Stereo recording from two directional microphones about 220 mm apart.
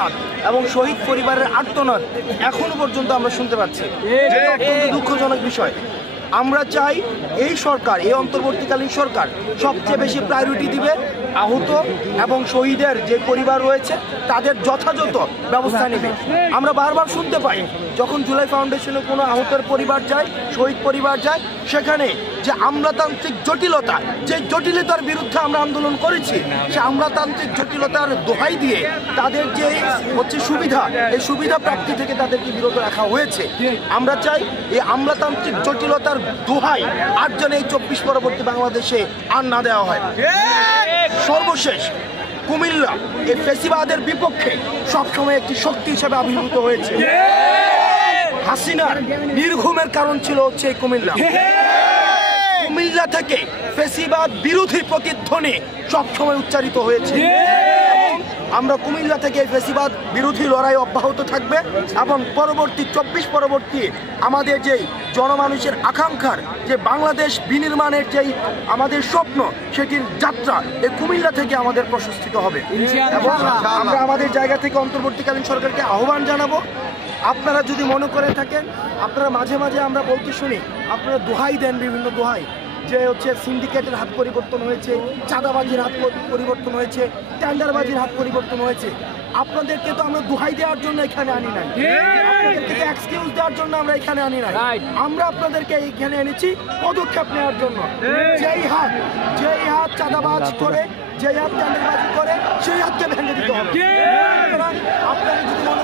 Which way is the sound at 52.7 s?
5° right (ahead or behind).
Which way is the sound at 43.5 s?
5° right (ahead or behind).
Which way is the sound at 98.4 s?
20° right (ahead or behind).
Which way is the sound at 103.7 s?
45° right (ahead or behind).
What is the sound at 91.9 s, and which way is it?
Speech, 65° right (ahead or behind).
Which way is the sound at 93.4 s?
20° right (ahead or behind).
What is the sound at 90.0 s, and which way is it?
Speech, 25° right (ahead or behind).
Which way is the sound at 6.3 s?
Centre (ahead or behind).